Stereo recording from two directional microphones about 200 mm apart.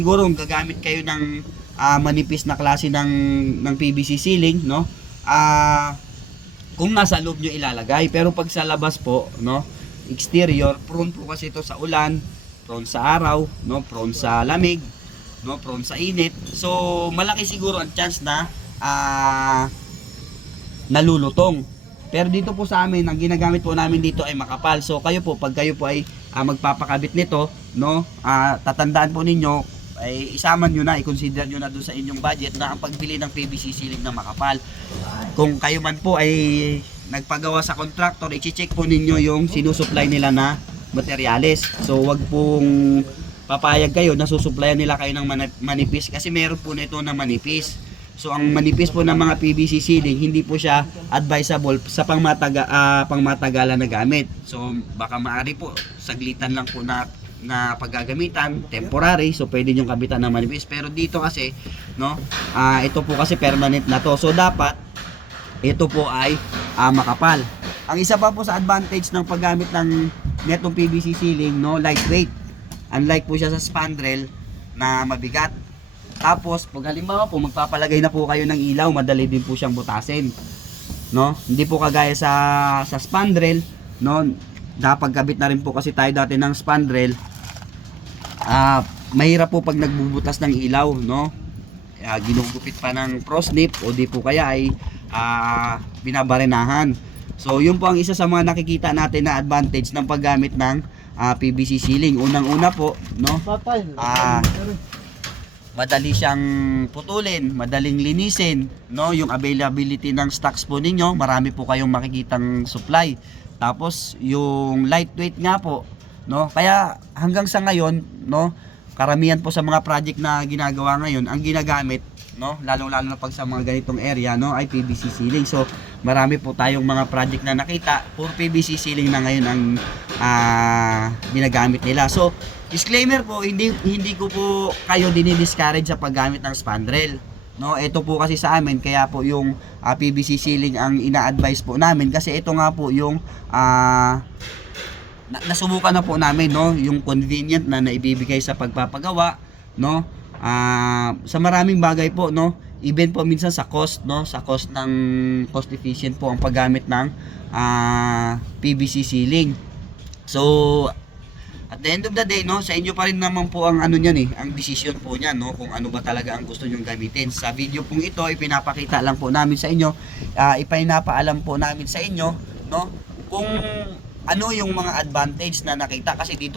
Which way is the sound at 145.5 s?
10° right (ahead or behind).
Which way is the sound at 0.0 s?
5° right (ahead or behind).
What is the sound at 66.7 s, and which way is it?
Speech, 5° right (ahead or behind).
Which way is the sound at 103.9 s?
5° right (ahead or behind).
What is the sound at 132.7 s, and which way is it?
Speech, centre (ahead or behind).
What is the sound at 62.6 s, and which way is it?
Speech, centre (ahead or behind).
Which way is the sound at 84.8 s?
15° right (ahead or behind).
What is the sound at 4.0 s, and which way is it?
Speech, centre (ahead or behind).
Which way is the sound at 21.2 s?
Centre (ahead or behind).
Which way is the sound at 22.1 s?
5° left (ahead or behind).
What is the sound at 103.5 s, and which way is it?
Speech, 30° right (ahead or behind).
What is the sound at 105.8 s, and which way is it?
Speech, 5° right (ahead or behind).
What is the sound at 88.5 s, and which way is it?
Speech, 5° left (ahead or behind).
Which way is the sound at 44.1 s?
5° right (ahead or behind).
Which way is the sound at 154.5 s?
Centre (ahead or behind).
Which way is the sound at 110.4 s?
Centre (ahead or behind).